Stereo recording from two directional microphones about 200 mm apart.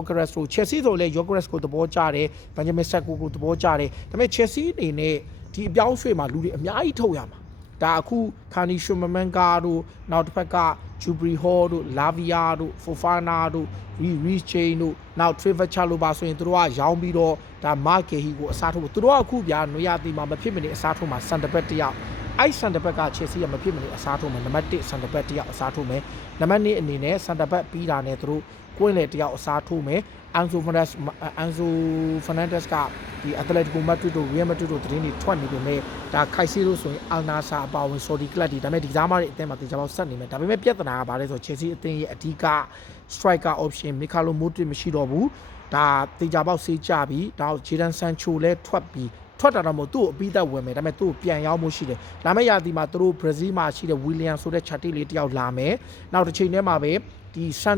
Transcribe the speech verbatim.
Gyökeres ကို Chelsea ဆိုလဲ Gyökeres ကိုသဘောကျတယ် Benjamin Sesko ကိုသဘောကျတယ်ဒါပေမဲ့ Chelsea အနေနဲ့ဒီအပြောင်းရွှေ့မှာလူတွေအများကြီးထုတ်ရမှာဒါအခု Kani Shumamanka တို့နောက်တစ်ဖက်က Jubilee Hall တို့ Lavia တို့ Fofana တို့ Reece James တို့နောက် Trevor Chalobah ဆိုရင်သူတို့ကရောင်းပြီးတော့ဒါ Mark Cahill ကိုအစားထိုးသူတို့ကအခုဗျာနွေရာသီမှာမဖြစ်မနေအစားထိုးမှာ Center back တယောက်အဲ့ Center back က Chelsea ကမဖြစ်မနေအစားထိုးမယ်နံပါတ် one Center back တယောက်အစားထိုးမယ်နံပါတ် twoအနေနဲ့ Center back ပြီးတာနဲ့သူတို့ကွင်းလေတယောက်အစားထိုးမယ် Enzo Fernandez Enzo Fernandez ကဒီ Atletico Madrid တို့ Real Madrid တို့သတင်းတွေထွက်နေပေမဲ့ဒါ Caicedo ဆိုရင် Al Nassr အပါဝင် Saudi club တွေဒါပေမဲ့ဒီစားမတွေအသင်းမှာတေချာပေါက်ဆက်နေမယ်ဒါပေမဲ့ပြဿနာကဘာလဲဆိုတော့ Chelsea အသင်းရဲ့အဓိက striker option Mikhailo Mudryk မရှိတော့ဘူးဒါတေချာပေါက်ဆေးကြပြီဒါ Jadon Sancho လဲထွက်ပြီးထွက်တာတော့မဟုတ်သူ့ကိုအပြီးသက်ဝင်မယ်ဒါပေမဲ့သူ့ကိုပြန်ရောက်မှုရှိတယ်လာမယ့်ရာသီမှာသူတို့ Brazil မှာရှိတဲ့ William ဆိုတဲ့ Chatti လေးတယောက်လာမယ်နောက်တစ်ချိန်ထဲမှာပဲဒီ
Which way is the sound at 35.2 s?
20° left (ahead or behind).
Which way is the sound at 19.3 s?
15° left (ahead or behind).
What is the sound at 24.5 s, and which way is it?
Speech, 15° left (ahead or behind).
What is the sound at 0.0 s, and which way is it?
Speech, 10° left (ahead or behind).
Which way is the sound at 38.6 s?
10° left (ahead or behind).